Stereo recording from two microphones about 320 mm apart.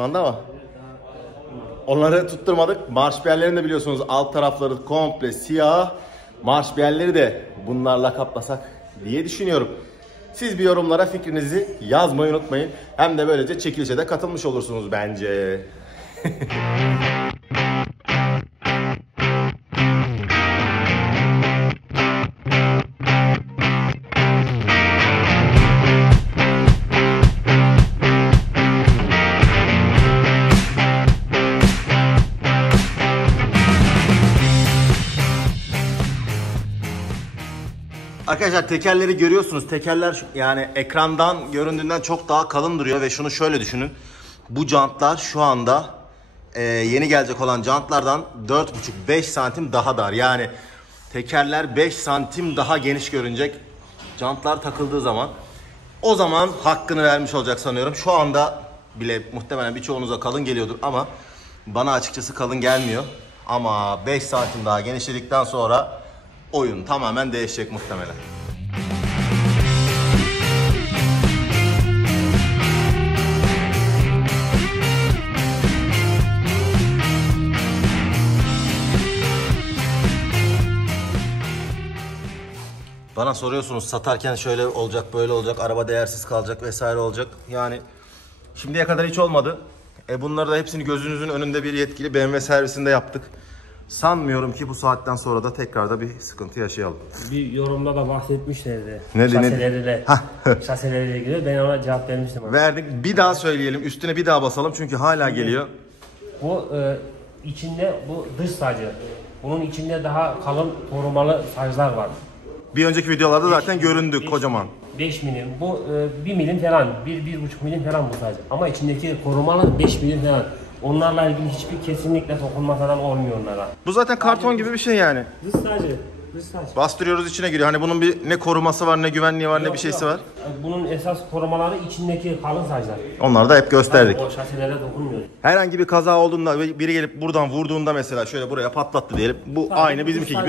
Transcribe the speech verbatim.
Anladın mı? Onları tutturmadık. Marşbiyerlerini de biliyorsunuz alt tarafları komple siyah. Marşbiyerleri de bunlarla kaplasak diye düşünüyorum. Siz bir yorumlara fikrinizi yazmayı unutmayın. Hem de böylece çekilişe de katılmış olursunuz bence. Arkadaşlar tekerleri görüyorsunuz. Tekerler yani ekrandan göründüğünden çok daha kalın duruyor ve şunu şöyle düşünün. Bu jantlar şu anda e, yeni gelecek olan jantlardan dört buçuk beş santim daha dar. Yani tekerler beş santim daha geniş görünecek jantlar takıldığı zaman. O zaman hakkını vermiş olacak sanıyorum. Şu anda bile muhtemelen birçoğunuza kalın geliyordur ama bana açıkçası kalın gelmiyor. Ama beş santim daha genişledikten sonra oyun tamamen değişecek muhtemelen. Bana soruyorsunuz satarken şöyle olacak, böyle olacak, araba değersiz kalacak vesaire olacak. Yani şimdiye kadar hiç olmadı. E bunları da hepsini gözünüzün önünde bir yetkili B M W servisinde yaptık. Sanmıyorum ki bu saatten sonra da tekrar da bir sıkıntı yaşayalım. Bir yorumda da bahsetmişlerdi. Ne şaseleriyle, şaseleriyle ilgili. Ben ona cevap vermiştim. Verdik. Bir daha söyleyelim. Üstüne bir daha basalım çünkü hala Şimdi, geliyor. Bu e, içinde bu dış sacı. Bunun içinde daha kalın korumalı saclar var. Bir önceki videolarda beş, zaten göründü kocaman. beş milim. Bu e, bir milim falan. bir bir buçuk milim falan bu sac. Ama içindeki korumalı beş milim falan. Onlarla ilgili hiçbir kesinlikle dokunma falan olmuyor onlara. Bu zaten karton sadece gibi bir şey yani. Dış sacı. Dış sacı. Bastırıyoruz içine giriyor. Hani bunun bir ne koruması var, ne güvenliği var, yok, ne bir şeysi yok. var. Bunun esas korumaları içindeki kalın saclar. Onları da hep gösterdik. Yani o şaselere dokunmuyor. Herhangi bir kaza olduğunda biri gelip buradan vurduğunda mesela şöyle buraya patlattı diyelim. Bu tabii aynı bizimki gibi.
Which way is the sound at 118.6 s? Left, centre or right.
Centre.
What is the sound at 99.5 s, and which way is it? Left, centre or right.
A man's voice, centre.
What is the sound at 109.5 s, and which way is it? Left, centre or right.
A man's voice, centre.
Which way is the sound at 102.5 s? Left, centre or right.
Centre.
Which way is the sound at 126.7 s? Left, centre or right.
Centre.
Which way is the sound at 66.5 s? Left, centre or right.
Centre.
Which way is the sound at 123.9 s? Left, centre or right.
Centre.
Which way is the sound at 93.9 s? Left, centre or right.
Centre.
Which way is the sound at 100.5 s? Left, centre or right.
Centre.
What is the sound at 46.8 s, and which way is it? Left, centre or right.
A man's voice, centre.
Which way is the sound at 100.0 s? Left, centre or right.
Centre.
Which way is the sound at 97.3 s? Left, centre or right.
Centre.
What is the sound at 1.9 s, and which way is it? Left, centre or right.
A man's voice, centre.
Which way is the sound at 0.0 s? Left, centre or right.
Centre.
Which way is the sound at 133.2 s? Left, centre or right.
Centre.